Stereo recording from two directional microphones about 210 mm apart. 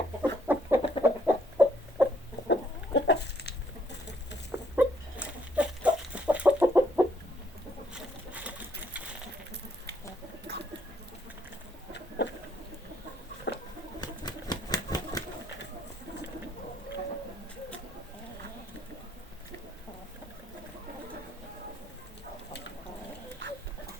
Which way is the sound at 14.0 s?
20° left (ahead or behind).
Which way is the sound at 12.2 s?
55° left (ahead or behind).